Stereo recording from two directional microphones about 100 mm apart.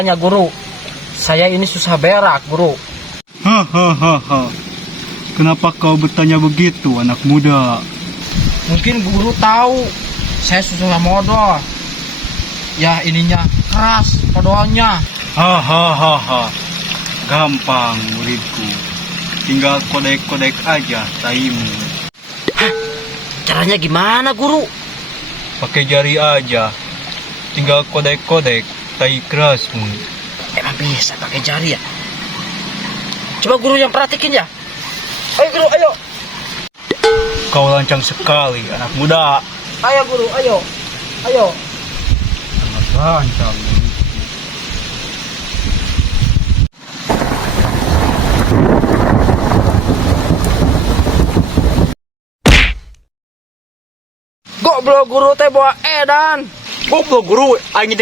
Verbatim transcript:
Tanya guru, saya ini susah berak guru. Hahaha. Kenapa kau bertanya begitu anak muda? Mungkin guru tahu saya susah modal. Ya ininya keras odolnya. Hahaha. Gampang muridku. Tinggal kodek-kodek aja taimu. Hah? Caranya gimana guru? Pakai jari aja. Tinggal kodek-kodek tai kerasmu. Emang bisa pakai jari ya? Coba guru yang praktikin ya. Ayo guru, ayo. Kau lancang sekali anak muda. Ayo guru, ayo. Ayo. Sangat lancang. Goblok guru teh bawa edan. Goblok guru, aing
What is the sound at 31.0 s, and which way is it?
Speech, 5° left (ahead or behind).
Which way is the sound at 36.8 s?
Centre (ahead or behind).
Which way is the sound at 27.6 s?
10° left (ahead or behind).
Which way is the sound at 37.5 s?
20° left (ahead or behind).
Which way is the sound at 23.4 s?
10° left (ahead or behind).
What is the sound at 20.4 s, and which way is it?
Speech, centre (ahead or behind).